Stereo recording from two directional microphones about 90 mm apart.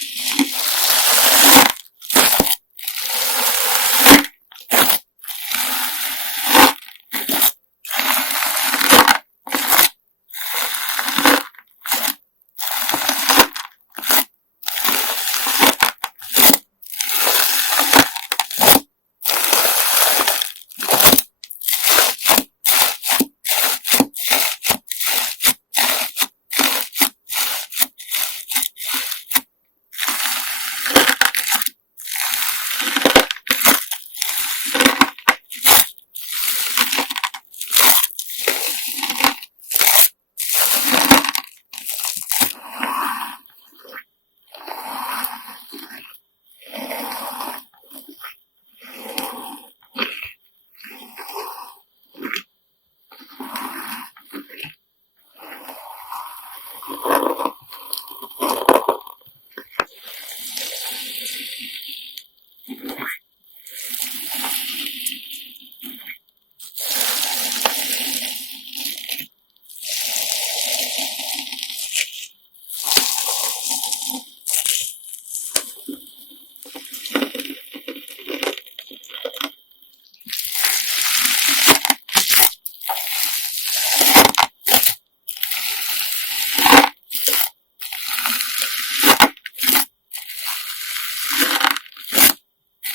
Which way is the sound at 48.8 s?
35° right (ahead or behind).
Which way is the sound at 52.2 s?
40° right (ahead or behind).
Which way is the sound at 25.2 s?
Centre (ahead or behind).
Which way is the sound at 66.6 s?
15° right (ahead or behind).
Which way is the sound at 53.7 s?
35° right (ahead or behind).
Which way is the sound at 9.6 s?
Centre (ahead or behind).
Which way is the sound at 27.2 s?
Centre (ahead or behind).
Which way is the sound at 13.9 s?
25° left (ahead or behind).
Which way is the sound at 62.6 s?
Centre (ahead or behind).